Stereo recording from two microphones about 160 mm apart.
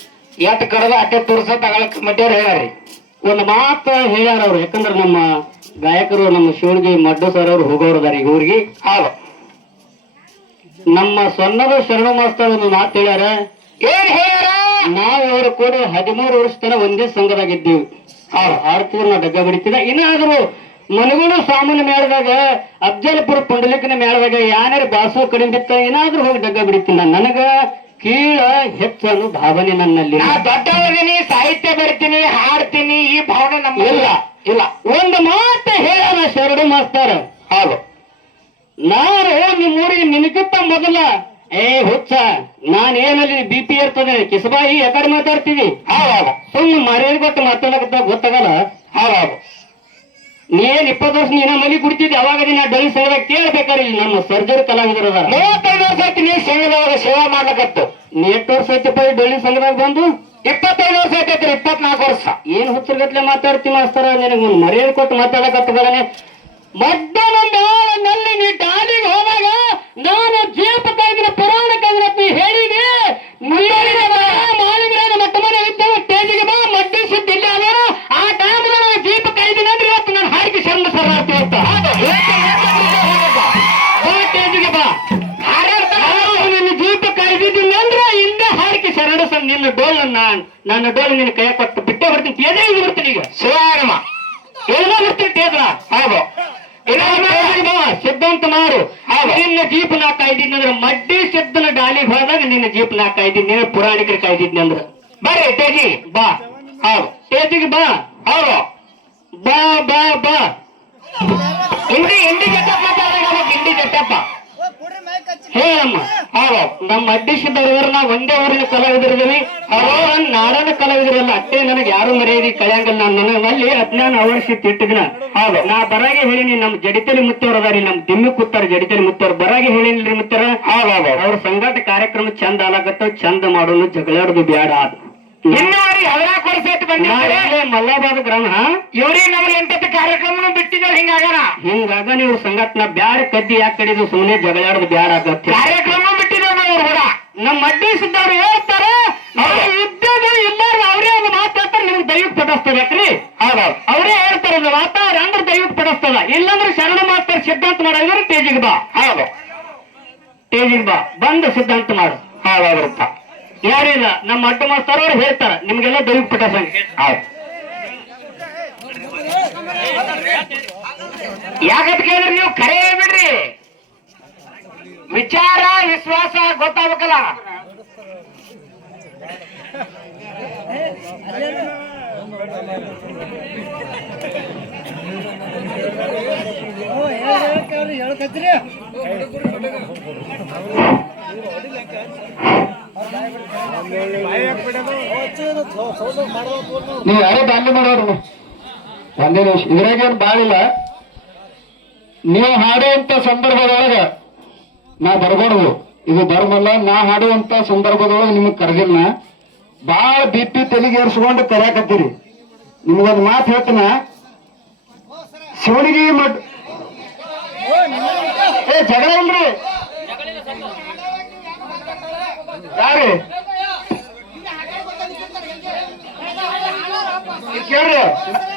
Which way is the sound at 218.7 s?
55° left (ahead or behind).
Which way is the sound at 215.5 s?
55° left (ahead or behind).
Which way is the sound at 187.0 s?
50° right (ahead or behind).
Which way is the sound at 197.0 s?
60° left (ahead or behind).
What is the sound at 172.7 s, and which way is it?
A man's voice, 40° left (ahead or behind).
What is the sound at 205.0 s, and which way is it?
A man's voice, 60° left (ahead or behind).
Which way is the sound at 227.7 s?
50° left (ahead or behind).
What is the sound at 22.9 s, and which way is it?
Speech, 55° left (ahead or behind).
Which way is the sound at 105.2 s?
50° left (ahead or behind).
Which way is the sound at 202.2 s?
60° left (ahead or behind).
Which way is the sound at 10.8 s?
55° left (ahead or behind).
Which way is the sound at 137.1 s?
45° left (ahead or behind).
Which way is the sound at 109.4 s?
50° left (ahead or behind).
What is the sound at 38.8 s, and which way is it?
Speech, 55° left (ahead or behind).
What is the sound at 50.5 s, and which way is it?
Speech, 55° left (ahead or behind).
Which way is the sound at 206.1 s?
60° left (ahead or behind).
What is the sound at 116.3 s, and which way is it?
Speech, 50° left (ahead or behind).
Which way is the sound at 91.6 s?
45° left (ahead or behind).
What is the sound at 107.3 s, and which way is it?
Speech, 50° left (ahead or behind).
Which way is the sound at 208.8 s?
60° left (ahead or behind).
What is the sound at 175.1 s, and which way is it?
Speech, 40° left (ahead or behind).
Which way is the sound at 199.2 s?
65° left (ahead or behind).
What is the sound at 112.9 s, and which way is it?
Music, 50° left (ahead or behind).